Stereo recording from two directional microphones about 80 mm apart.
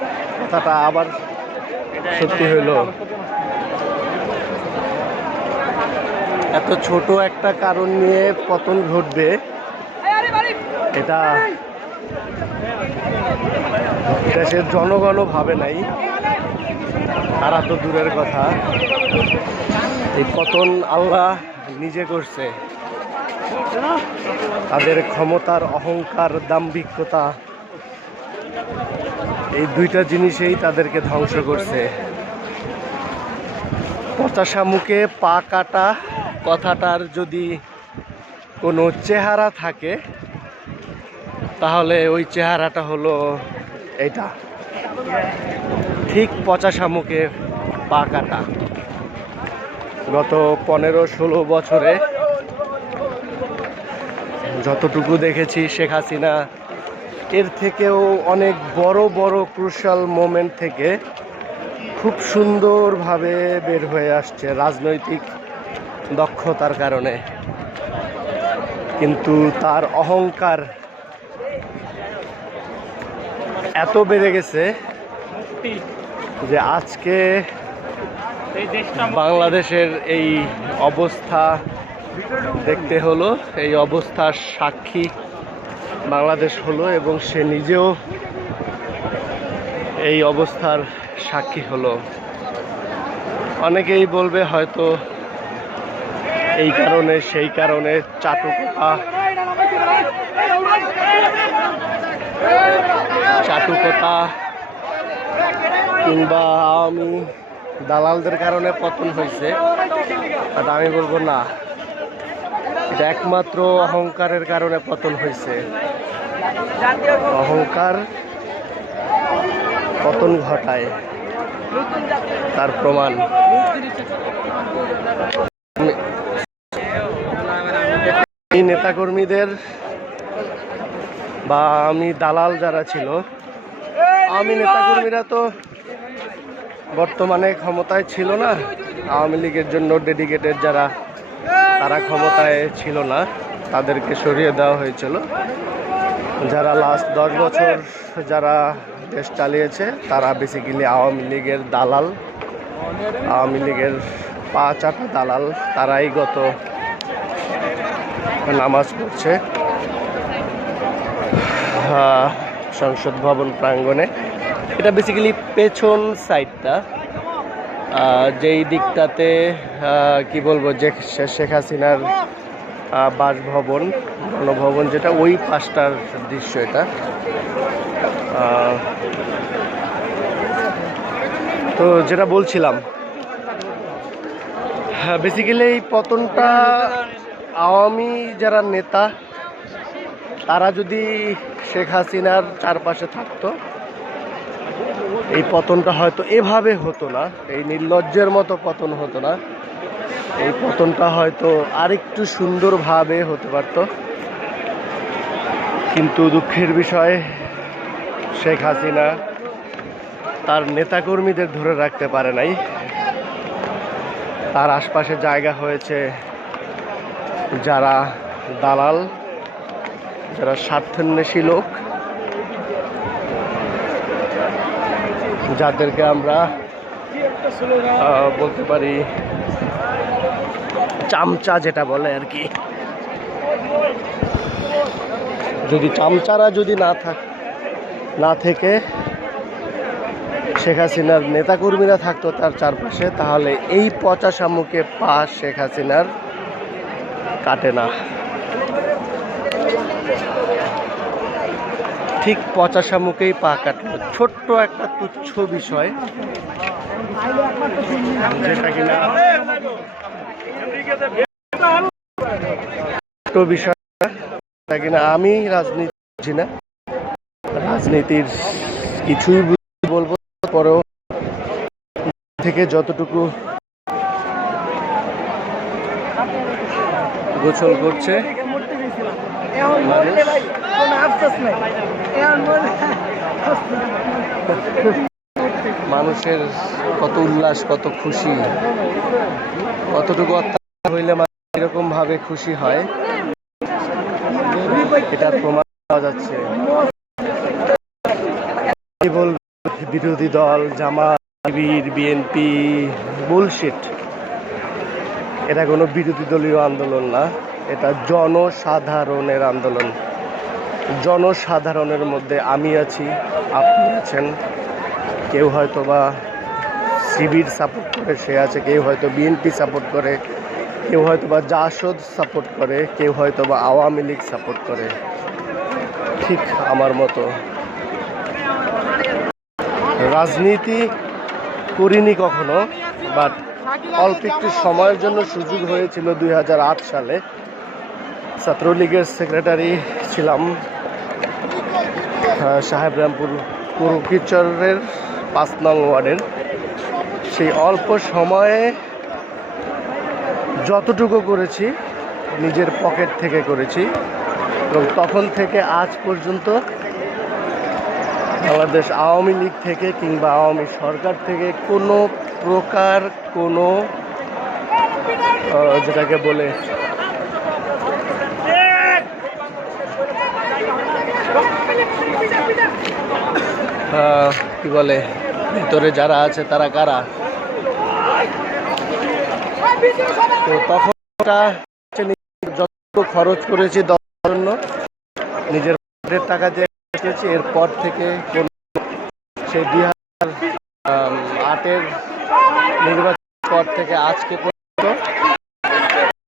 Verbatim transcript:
কথাটা আবার সত্যি হইল। এত ছোট একটা কারণ নিয়ে পতন ঘটবে এটা দেশের জনগণও ভাবে নাই, আর এত দূরের কথা। এই পতন আল্লাহ নিজে করছে। তাদের ক্ষমতার অহংকার, দাম্ভিকতা, এই দুইটা জিনিসেই তাদেরকে ধ্বংস করছে। পচাশা মুখে পা কাটা কথাটার যদি কোনো চেহারা থাকে তাহলে ওই চেহারাটা হলো এটা, ঠিক পচাশা মুখে পা কাটা। গত পনেরো ষোলো বছরে যতটুকু দেখেছি শেখ হাসিনা এর থেকেও অনেক বড় বড় ক্রুশাল মোমেন্ট থেকে খুব সুন্দরভাবে বের হয়ে আসছে রাজনৈতিক দক্ষতার কারণে। কিন্তু তার অহংকার এত বেড়ে গেছে যে আজকে বাংলাদেশের এই অবস্থা দেখতে হলো, এই অবস্থার সাক্ষী বাংলাদেশ হলো এবং সে নিজেও এই অবস্থার সাক্ষী হলো। অনেকেই বলবে হয়তো এই কারণে সেই কারণে চাটুকতা চাটুকতা কিংবা আওয়ামী দালালদের কারণে পতন হয়েছে। আর আমি বলবো না, এটা একমাত্র অহংকারের কারণে পতন হয়েছে। অহংকার পতন ঘটায়, তার প্রমাণ। এই নেতাকর্মীদের বা আমি দালাল যারা ছিল, আমি নেতাকর্মীরা তো বর্তমানে ক্ষমতায় ছিল না, আওয়ামী লীগের জন্য ডেডিকেটেড যারা তারা ক্ষমতায় ছিল না, তাদেরকে সরিয়ে দেওয়া হয়েছিল। যারা লাস্ট দশ বছর যারা দেশ চালিয়েছে তারা বেসিক্যালি আওয়ামী লীগের দালাল, আওয়ামী লীগের পা চাটা দালাল। তারাই গত নামাজ পড়ছে সংসদ ভবন প্রাঙ্গণে। এটা বেসিক্যালি পেছন সাইডটা, যেই দিকটাতে কি বলবো যে শেখ হাসিনার বাসভবন, গণভবন যেটা, ওই পাশটার দৃশ্য এটা। তো যেটা বলছিলাম, হ্যাঁ বেসিক্যালি এই পতনটা আওয়ামী যারা নেতা তারা যদি শেখ হাসিনার চারপাশে থাকতো এই পতনটা হয়তো এভাবে হতো না, এই নির্লজ্জের মতো পতন হতো না। এই পতনটা হয়তো আরেকটু সুন্দরভাবে হতে পারত। কিন্তু দুঃখের বিষয় শেখ হাসিনা তার নেতাকর্মীদের ধরে রাখতে পারে নাই। তার আশপাশে জায়গা হয়েছে যারা দালাল, যারা স্বার্থান্বেষী লোক, যাদেরকে আমরা বলতে পারি চামচা যেটা বলে আর কি। যদি চামচারা যদি না থাক না থেকে শেখ হাসিনার নেতাকর্মীরা থাকতো তার চারপাশে, তাহলে এই পচা শামুকে পা শেখ হাসিনার কাটে না। ঠিক পচা শামুকেই পা কাটলো। ছোট্ট একটা তুচ্ছ বিষয়, যেটা কিনা ছোট্ট বিষয় কিনা আমি রাজনীতি বুঝি না, রাজনীতির কিছুই বলবো, পরেও থেকে যতটুকু গোসল করছে মানুষের কত উল্লাস, কত খুশি, কতটুকু অত্যাচার হইলে মানুষ এরকম ভাবে খুশি হয়, এটার প্রমাণ পাওয়া যাচ্ছে। বিরোধী দল জামাত, শিবির, বিএনপি বুলশিট। এটা কোনো বিরোধী দলীয় আন্দোলন না, এটা জনসাধারণের আন্দোলন। জনসাধারণের মধ্যে আমি আছি, আপনি আছেন, কেউ হয়তো বা শিবির সাপোর্ট করে সে আছে, কেউ হয়তো বিএনপি সাপোর্ট করে, কেউ হয়তো বা জাসদ সাপোর্ট করে, কেউ হয়তো বা আওয়ামী লীগ সাপোর্ট করে, ঠিক আমার মতো। রাজনীতি করিনি কখনো, বাট অল্প একটু সময়ের জন্য সুযোগ হয়েছিল দুই হাজার আট সালে। ছাত্রলীগের সেক্রেটারি ছিলাম সাহেবরামপুর কুরুকিচরের পাঁচ নং ওয়ার্ডের। সেই অল্প সময়ে যতটুকু করেছি নিজের পকেট থেকে করেছি, এবং তখন থেকে আজ পর্যন্ত বাংলাদেশ আওয়ামী লীগ থেকে কিংবা আওয়ামী সরকার থেকে কোনো প্রকার কোনো যেটাকে বলে কি বলে ভিতরে যারা আছে তারা কারা, তো তখন যত খরচ করেছি জন্য নিজের টাকা দিয়ে রেখেছি। এরপর থেকে কোন সেই দুই হাজার আটের নির্বাচনের পর থেকে আজকে পর্যন্ত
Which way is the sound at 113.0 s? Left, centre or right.
Right.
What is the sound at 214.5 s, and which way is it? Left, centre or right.
A man's voice, left.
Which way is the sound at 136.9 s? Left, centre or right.
Right.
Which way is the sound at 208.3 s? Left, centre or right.
Centre.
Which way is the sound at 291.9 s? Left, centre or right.
Right.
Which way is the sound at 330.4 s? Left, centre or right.
Centre.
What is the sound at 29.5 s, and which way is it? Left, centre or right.
Speech, right.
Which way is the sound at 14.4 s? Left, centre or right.
Right.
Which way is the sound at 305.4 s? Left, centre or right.
Right.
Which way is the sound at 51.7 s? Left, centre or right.
Centre.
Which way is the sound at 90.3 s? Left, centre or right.
Right.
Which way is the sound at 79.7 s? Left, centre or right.
Centre.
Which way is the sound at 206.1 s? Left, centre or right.
Left.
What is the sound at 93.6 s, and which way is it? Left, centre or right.
Speech, centre.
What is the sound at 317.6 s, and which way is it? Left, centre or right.
A man's voice, right.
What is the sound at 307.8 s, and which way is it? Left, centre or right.
A man's voice, right.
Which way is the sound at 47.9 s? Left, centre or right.
Centre.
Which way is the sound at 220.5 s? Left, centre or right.
Centre.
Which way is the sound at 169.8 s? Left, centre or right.
Centre.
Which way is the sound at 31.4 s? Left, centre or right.
Centre.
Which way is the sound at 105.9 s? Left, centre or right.
Right.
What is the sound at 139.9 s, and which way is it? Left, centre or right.
A man's voice, right.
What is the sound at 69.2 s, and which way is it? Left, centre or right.
Speech, right.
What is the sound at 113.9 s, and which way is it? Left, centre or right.
A man's voice, right.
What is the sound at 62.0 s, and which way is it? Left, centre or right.
Speech, right.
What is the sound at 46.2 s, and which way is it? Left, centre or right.
Speech, centre.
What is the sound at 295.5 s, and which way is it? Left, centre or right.
A man's voice, right.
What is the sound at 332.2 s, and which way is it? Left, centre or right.
Speech, centre.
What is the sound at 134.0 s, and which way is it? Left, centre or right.
Vehicle, centre.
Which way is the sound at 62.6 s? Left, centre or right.
Right.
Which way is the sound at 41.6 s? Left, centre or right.
Centre.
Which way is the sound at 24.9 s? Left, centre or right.
Right.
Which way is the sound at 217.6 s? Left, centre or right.
Left.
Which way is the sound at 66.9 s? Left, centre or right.
Centre.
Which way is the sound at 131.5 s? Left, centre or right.
Centre.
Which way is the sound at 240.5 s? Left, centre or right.
Left.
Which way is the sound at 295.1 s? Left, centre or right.
Right.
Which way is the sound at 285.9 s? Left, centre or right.
Right.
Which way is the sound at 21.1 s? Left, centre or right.
Right.